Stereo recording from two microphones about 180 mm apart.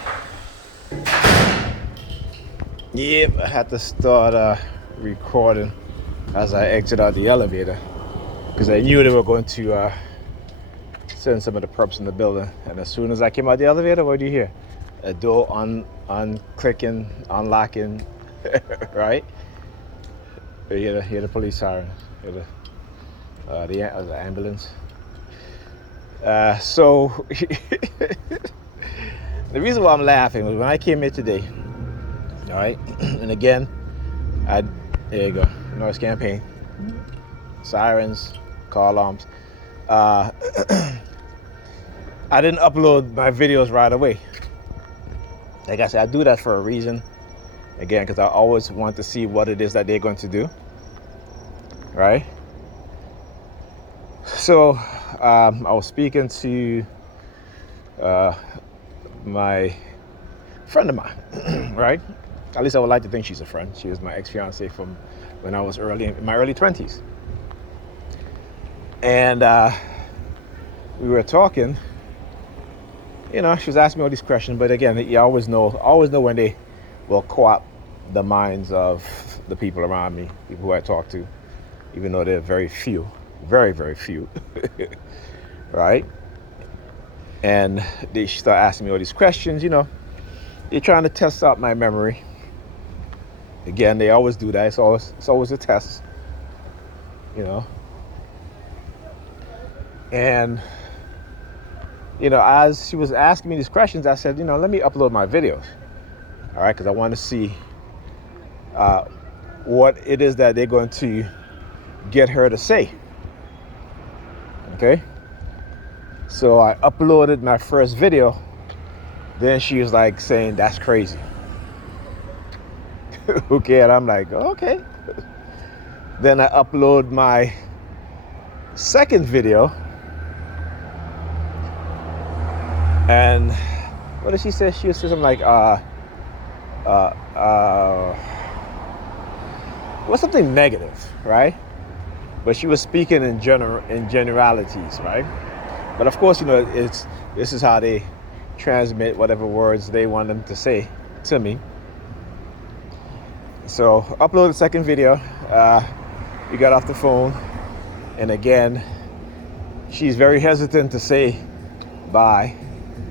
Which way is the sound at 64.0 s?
50° left (ahead or behind).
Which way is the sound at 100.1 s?
55° left (ahead or behind).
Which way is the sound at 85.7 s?
55° left (ahead or behind).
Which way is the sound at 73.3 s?
50° left (ahead or behind).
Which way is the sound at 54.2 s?
55° left (ahead or behind).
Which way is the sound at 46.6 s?
50° left (ahead or behind).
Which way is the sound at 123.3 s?
55° left (ahead or behind).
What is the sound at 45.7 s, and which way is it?
Speech, 50° left (ahead or behind).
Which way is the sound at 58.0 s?
50° left (ahead or behind).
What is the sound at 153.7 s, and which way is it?
Speech, 55° left (ahead or behind).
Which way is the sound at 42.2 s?
55° left (ahead or behind).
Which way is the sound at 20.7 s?
50° left (ahead or behind).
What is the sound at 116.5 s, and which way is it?
A man's voice, 45° left (ahead or behind).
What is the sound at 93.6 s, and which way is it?
Speech, 55° left (ahead or behind).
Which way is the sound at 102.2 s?
50° left (ahead or behind).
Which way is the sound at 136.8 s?
55° left (ahead or behind).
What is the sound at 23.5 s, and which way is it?
Speech, 50° left (ahead or behind).